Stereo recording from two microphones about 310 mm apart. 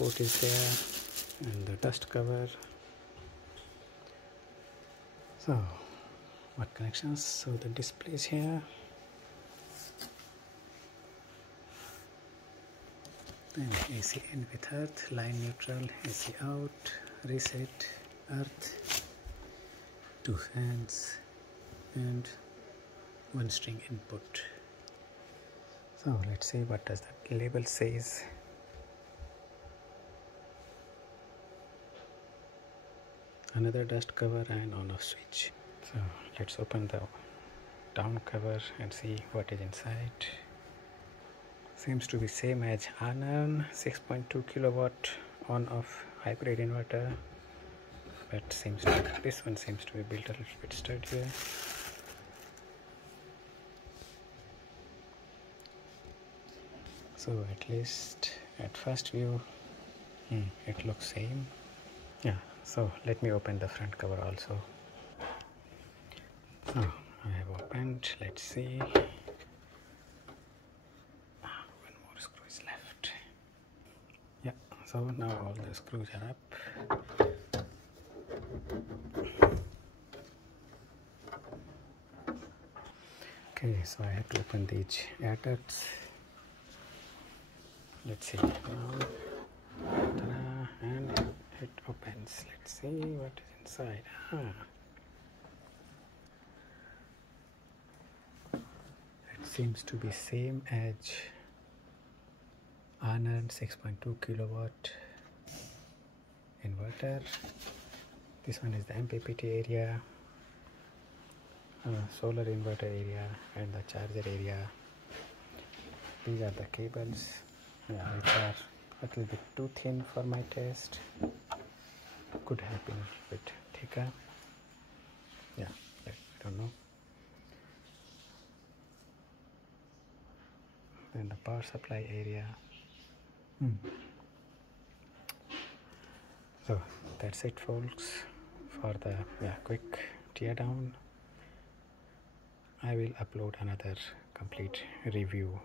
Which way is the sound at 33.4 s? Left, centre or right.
Centre.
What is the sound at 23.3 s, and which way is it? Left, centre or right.
Speech, centre.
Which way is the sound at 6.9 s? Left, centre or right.
Centre.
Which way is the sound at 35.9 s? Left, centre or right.
Centre.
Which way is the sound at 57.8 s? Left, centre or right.
Centre.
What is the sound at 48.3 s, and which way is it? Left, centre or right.
Speech, centre.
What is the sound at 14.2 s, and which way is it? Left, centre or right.
Speech, centre.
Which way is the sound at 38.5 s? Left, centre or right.
Centre.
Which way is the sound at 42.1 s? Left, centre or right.
Centre.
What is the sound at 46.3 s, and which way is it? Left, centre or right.
Speech, left.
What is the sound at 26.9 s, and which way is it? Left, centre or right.
Speech, left.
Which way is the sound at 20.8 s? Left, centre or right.
Centre.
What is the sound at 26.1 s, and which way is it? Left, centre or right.
Speech, left.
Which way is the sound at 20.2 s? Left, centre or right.
Centre.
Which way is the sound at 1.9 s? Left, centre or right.
Centre.